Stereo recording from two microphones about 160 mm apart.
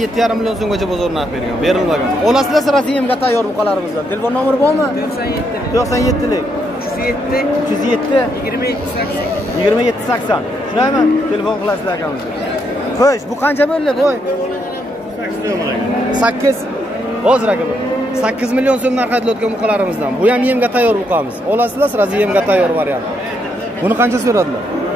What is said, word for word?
yetti yarim million so'mgacha bozor narx bergan, berilmagan. Olasizlar Srafiyemga tayyor buqalarimizdan. Telefon nomeri bormi? to'qson yetti to'qson yetti lik uch yuz yetti uch yuz yetti yigirma yetti sakson yigirma yetti sakson. Shunaymi? Telefon qilasizlar akamizga. Xo'sh, bu qancha bo'ldi, boy? sakkiz. Hozir aka bu. sakkiz million so'm narx aytilayotgan buqalarimizdan. Bu ham yemga tayyor buqamiz. Olasizlar, sразу yemga tayyor variant. Buni qancha so'radilar?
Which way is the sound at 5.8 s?
20° left (ahead or behind).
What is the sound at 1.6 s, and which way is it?
Speech, centre (ahead or behind).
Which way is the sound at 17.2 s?
5° right (ahead or behind).